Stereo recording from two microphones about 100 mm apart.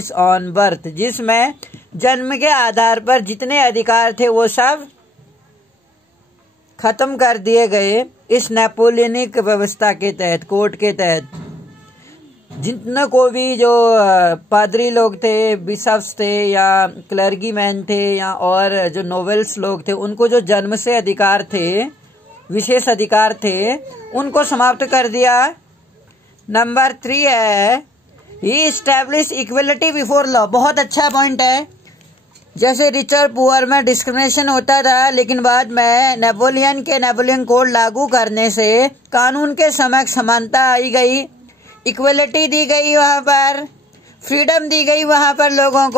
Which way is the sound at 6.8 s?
30° left (ahead or behind).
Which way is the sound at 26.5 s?
25° left (ahead or behind).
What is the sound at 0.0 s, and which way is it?
Speech, 25° left (ahead or behind).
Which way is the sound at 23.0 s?
20° left (ahead or behind).